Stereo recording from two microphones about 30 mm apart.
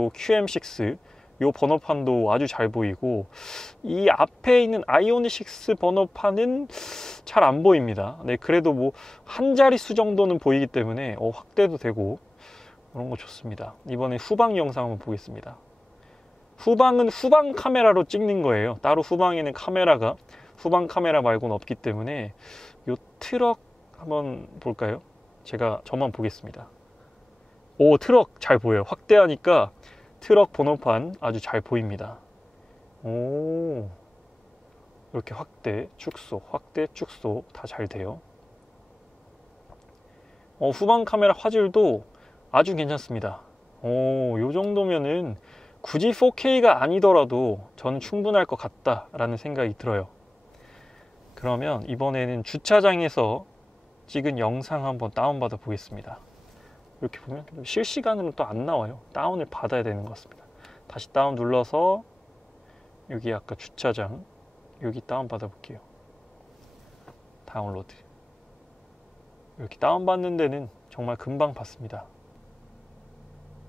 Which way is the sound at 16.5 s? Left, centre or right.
Centre.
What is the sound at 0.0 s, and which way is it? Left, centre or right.
Speech, centre.